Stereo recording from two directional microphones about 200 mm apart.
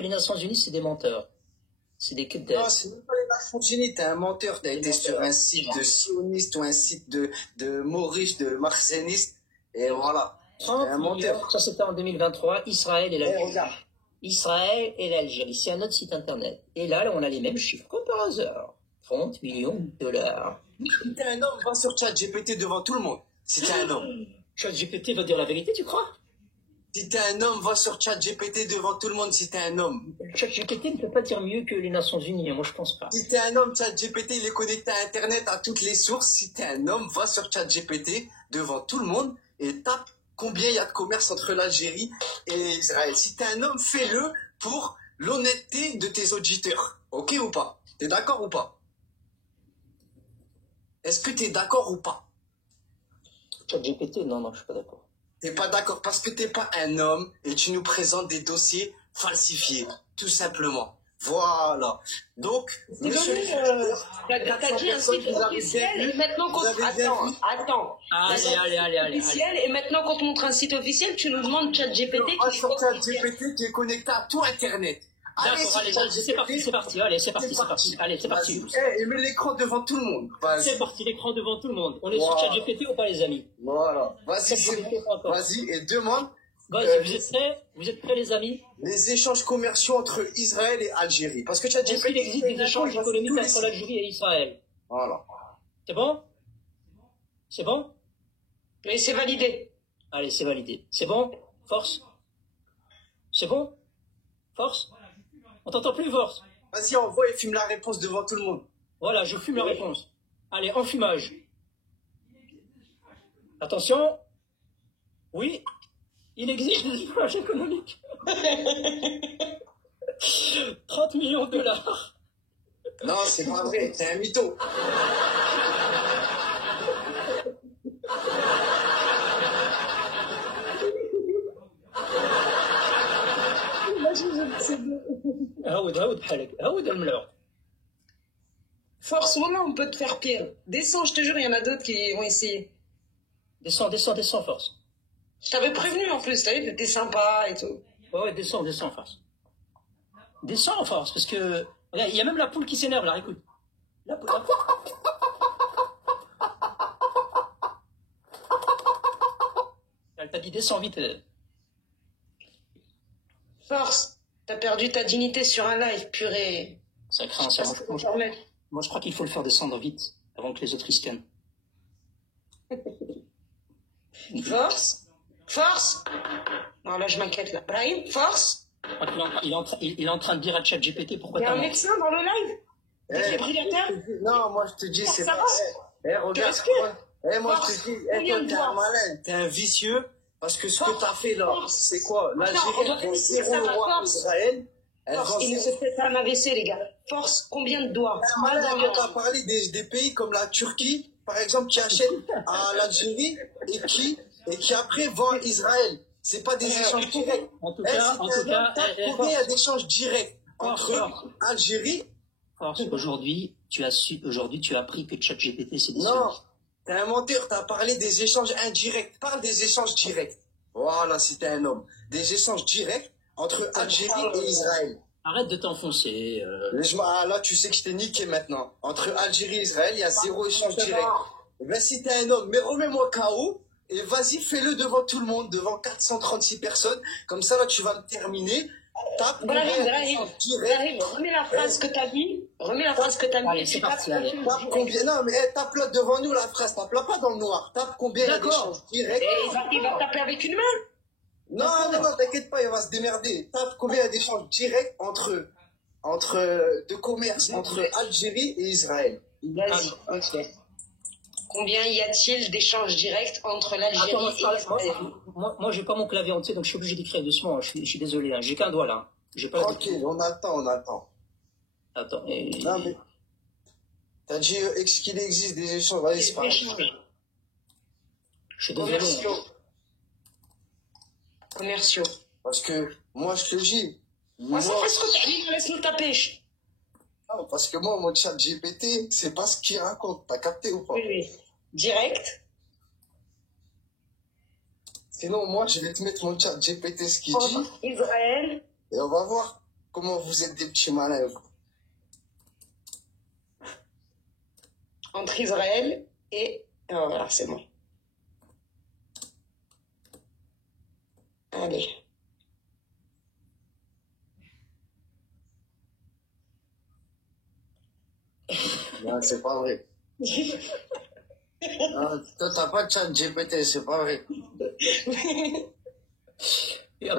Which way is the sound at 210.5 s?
40° left (ahead or behind).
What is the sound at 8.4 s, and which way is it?
Speech, 40° left (ahead or behind).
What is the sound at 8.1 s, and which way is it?
Speech, 25° left (ahead or behind).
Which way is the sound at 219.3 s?
25° left (ahead or behind).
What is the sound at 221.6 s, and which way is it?
Speech, 25° left (ahead or behind).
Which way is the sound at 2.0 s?
25° left (ahead or behind).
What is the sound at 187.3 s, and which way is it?
A man's voice, 25° left (ahead or behind).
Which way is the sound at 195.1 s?
25° left (ahead or behind).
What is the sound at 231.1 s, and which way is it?
Speech, 25° left (ahead or behind).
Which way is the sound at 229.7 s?
40° left (ahead or behind).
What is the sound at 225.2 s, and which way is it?
Speech, 25° left (ahead or behind).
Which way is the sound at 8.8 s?
25° left (ahead or behind).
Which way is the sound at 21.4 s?
40° left (ahead or behind).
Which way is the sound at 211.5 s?
25° left (ahead or behind).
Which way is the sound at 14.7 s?
40° left (ahead or behind).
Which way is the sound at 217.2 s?
25° left (ahead or behind).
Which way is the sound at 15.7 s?
25° left (ahead or behind).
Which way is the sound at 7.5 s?
40° left (ahead or behind).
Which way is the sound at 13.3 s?
40° left (ahead or behind).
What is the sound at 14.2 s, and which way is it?
Speech, 25° left (ahead or behind).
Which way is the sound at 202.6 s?
25° left (ahead or behind).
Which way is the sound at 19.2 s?
25° left (ahead or behind).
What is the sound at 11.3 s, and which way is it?
Speech, 25° left (ahead or behind).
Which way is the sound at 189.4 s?
25° left (ahead or behind).